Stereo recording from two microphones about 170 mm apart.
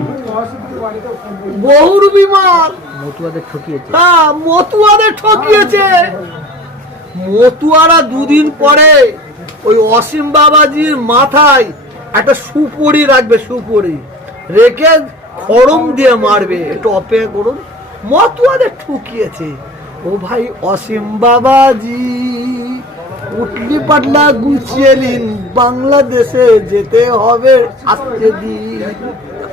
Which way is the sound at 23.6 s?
20° right (ahead or behind).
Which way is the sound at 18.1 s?
5° right (ahead or behind).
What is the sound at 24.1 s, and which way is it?
A man's voice, 35° right (ahead or behind).